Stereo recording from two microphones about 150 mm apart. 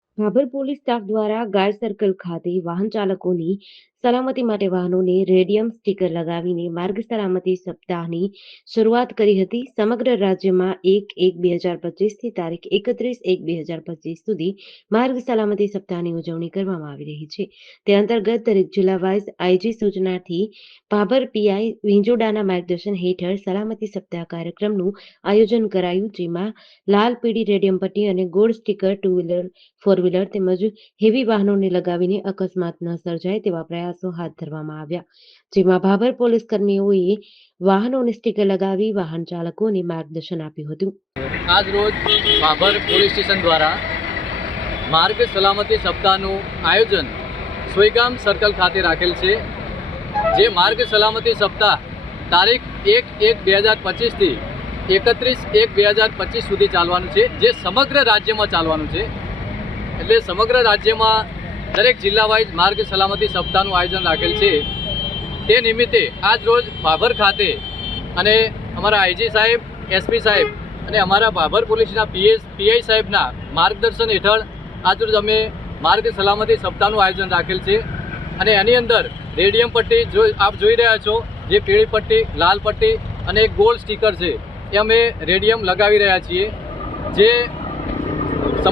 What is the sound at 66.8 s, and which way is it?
Speech, 20° right (ahead or behind).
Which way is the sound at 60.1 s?
20° right (ahead or behind).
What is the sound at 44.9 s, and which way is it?
Speech, 25° right (ahead or behind).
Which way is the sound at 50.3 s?
25° right (ahead or behind).